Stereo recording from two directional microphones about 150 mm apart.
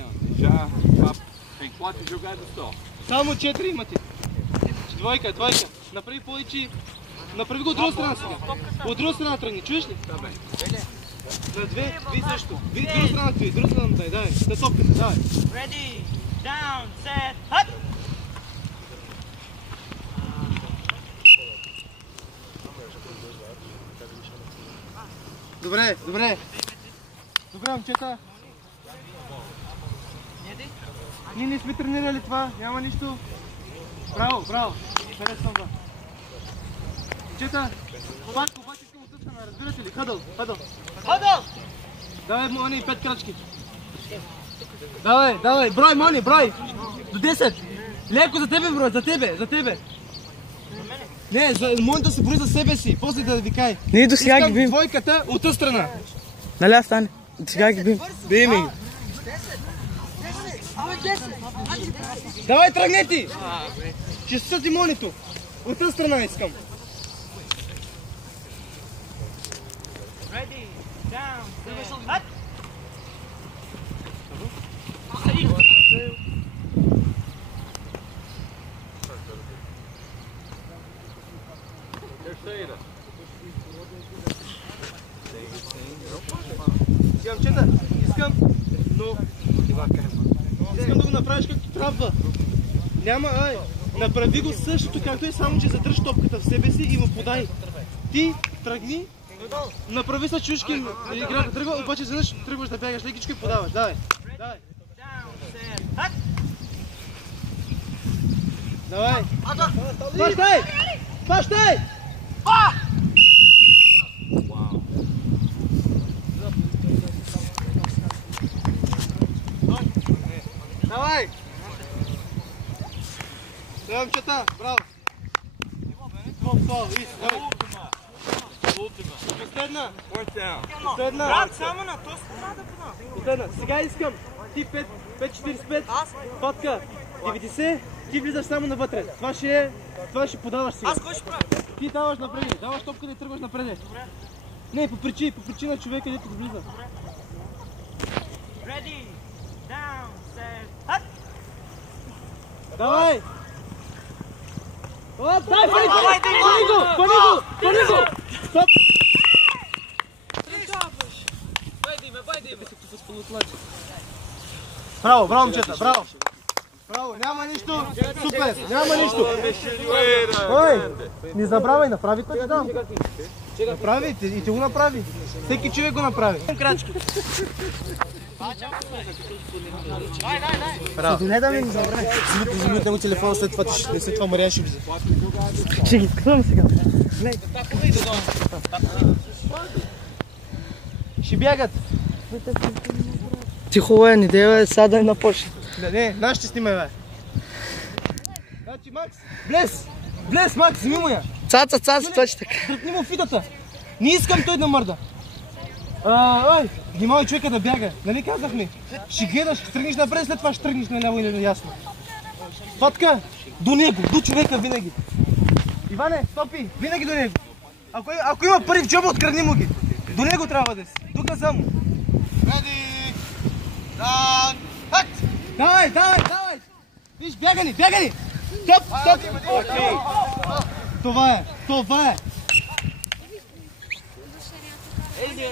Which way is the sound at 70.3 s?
10° right (ahead or behind).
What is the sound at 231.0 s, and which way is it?
Speech, 55° left (ahead or behind).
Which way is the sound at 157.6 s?
35° left (ahead or behind).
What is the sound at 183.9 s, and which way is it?
Speech, 70° right (ahead or behind).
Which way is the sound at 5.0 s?
35° left (ahead or behind).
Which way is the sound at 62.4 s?
75° left (ahead or behind).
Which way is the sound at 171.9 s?
30° right (ahead or behind).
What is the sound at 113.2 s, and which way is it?
Whistle, 40° left (ahead or behind).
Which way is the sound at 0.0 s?
40° left (ahead or behind).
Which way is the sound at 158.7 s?
40° left (ahead or behind).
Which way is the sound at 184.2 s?
45° right (ahead or behind).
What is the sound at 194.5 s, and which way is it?
Speech, centre (ahead or behind).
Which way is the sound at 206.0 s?
25° right (ahead or behind).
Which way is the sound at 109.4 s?
35° left (ahead or behind).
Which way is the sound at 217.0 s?
10° left (ahead or behind).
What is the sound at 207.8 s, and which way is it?
Speech, 35° right (ahead or behind).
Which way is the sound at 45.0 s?
35° left (ahead or behind).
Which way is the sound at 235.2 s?
55° left (ahead or behind).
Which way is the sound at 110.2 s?
50° left (ahead or behind).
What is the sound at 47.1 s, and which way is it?
Speech, 30° left (ahead or behind).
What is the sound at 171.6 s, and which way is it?
Speech, 40° right (ahead or behind).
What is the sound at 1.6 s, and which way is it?
Speech, 25° left (ahead or behind).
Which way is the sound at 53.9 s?
25° left (ahead or behind).